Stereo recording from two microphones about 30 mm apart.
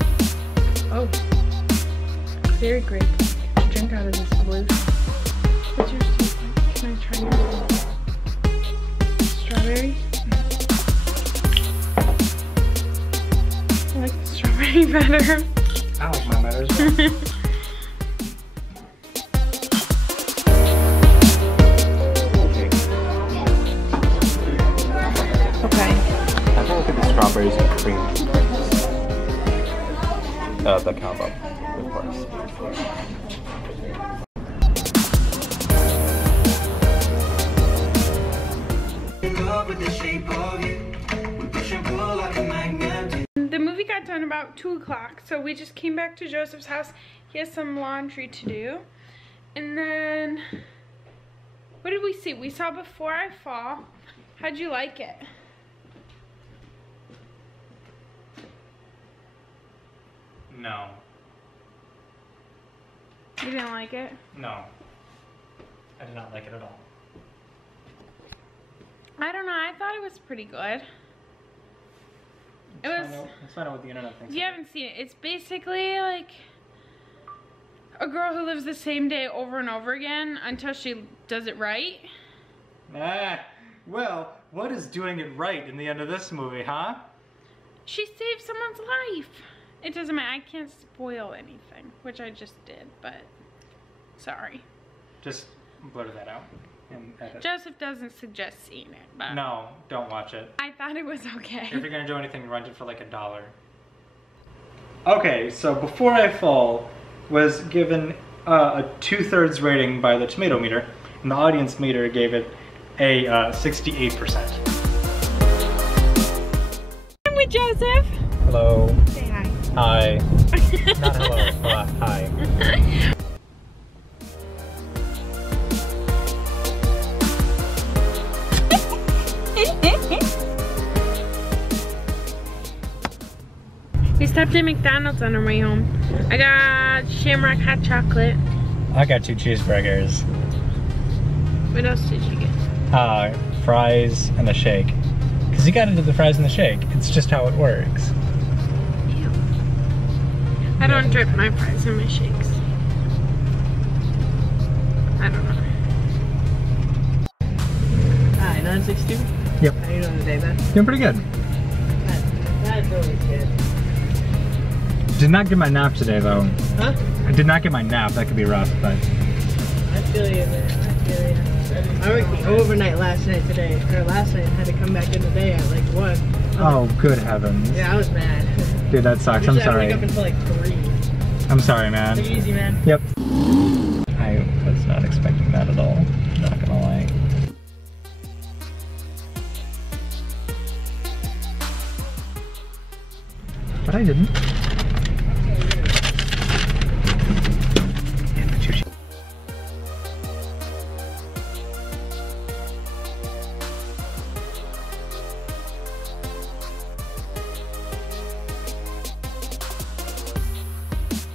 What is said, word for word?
Oh, very great. Drink out of this blue. What's yours taste like? Can I try yours? Strawberry? I like the strawberry better. I like mine better as well. Okay. Have a look at the strawberries and cream. Uh, the combo, of course. The movie got done about two o'clock, so we just came back to Joseph's house. He has some laundry to do. And then, what did we see? We saw Before I Fall. How'd you like it? No. You didn't like it? No. I did not like it at all. I don't know. I thought it was pretty good. It was. Let's find out what the internet thinks. You haven't seen it. It's basically like a girl who lives the same day over and over again until she does it right. Ah, well, what is doing it right in the end of this movie, huh? She saved someone's life. It doesn't matter. I can't spoil anything, which I just did, but sorry. Just blur that out. And edit. Joseph doesn't suggest seeing it, but no, don't watch it. I thought it was okay. If you're gonna do anything, rent it for like a dollar. Okay, so Before I Fall was given uh, a two-thirds rating by the Tomato Meter, and the audience meter gave it a uh, sixty-eight percent. I'm with Joseph. Hello. Say hi. Hi. Not hello. Uh, hi. We stopped at McDonald's on our way home. I got Shamrock hot chocolate. I got two cheeseburgers. What else did you get? Uh, fries and a shake. Because you gotta do the fries and the shake. It's just how it works. Ew. I don't yeah. dip my fries in my shakes. I don't know. Hi, nine six two? Yep. How you doing today, man? Doing pretty good. That, that's always good. Did not get my nap today, though. Huh? I did not get my nap. That could be rough, but... I feel you, man. I feel you. I worked overnight last night today. Or last night, I had to come back in the day at like one. Oh, like, good heavens. Yeah, I was mad. Dude, that sucks. I'm sorry. I wake up until like three. I'm sorry, man. Take it easy, man. Yep. I was not expecting that at all. Not gonna lie. But I didn't.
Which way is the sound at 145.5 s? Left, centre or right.
Right.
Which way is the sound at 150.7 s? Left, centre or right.
Centre.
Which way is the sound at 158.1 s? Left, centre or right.
Centre.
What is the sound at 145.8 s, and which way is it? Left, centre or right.
Speech, centre.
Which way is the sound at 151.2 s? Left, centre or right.
Centre.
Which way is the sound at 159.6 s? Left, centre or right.
Centre.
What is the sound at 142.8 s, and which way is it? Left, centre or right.
Speech, centre.